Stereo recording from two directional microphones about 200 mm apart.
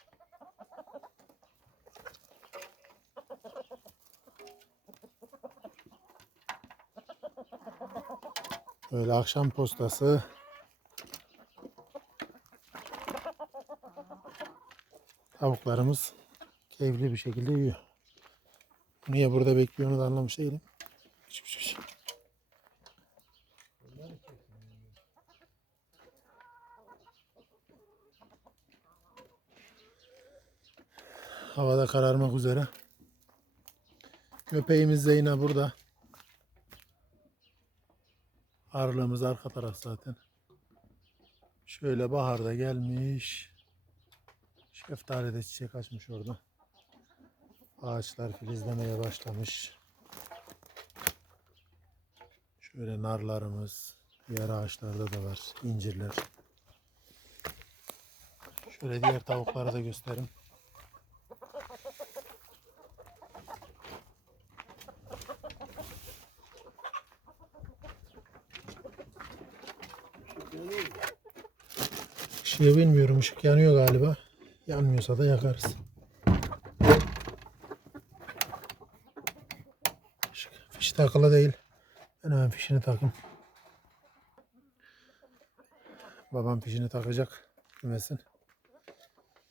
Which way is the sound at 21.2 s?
25° right (ahead or behind).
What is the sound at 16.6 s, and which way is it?
Speech, 20° right (ahead or behind).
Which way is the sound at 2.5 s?
5° right (ahead or behind).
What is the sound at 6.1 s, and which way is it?
Bird, 5° right (ahead or behind).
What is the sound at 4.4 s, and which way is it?
Chicken, 35° right (ahead or behind).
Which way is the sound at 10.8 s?
45° right (ahead or behind).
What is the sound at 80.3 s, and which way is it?
Rub, 35° right (ahead or behind).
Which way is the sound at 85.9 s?
10° right (ahead or behind).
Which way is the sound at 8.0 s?
5° right (ahead or behind).